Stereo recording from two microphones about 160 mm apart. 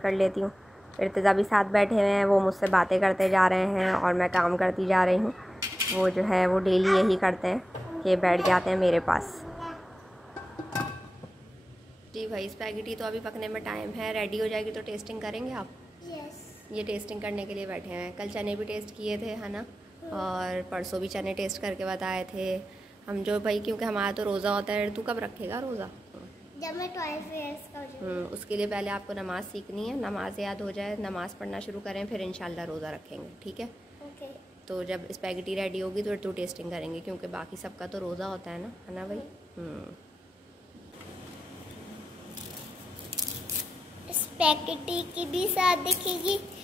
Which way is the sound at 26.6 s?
20° left (ahead or behind).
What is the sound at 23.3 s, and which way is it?
A woman's voice, centre (ahead or behind).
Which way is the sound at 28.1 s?
10° right (ahead or behind).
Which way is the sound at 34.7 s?
5° right (ahead or behind).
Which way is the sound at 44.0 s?
5° right (ahead or behind).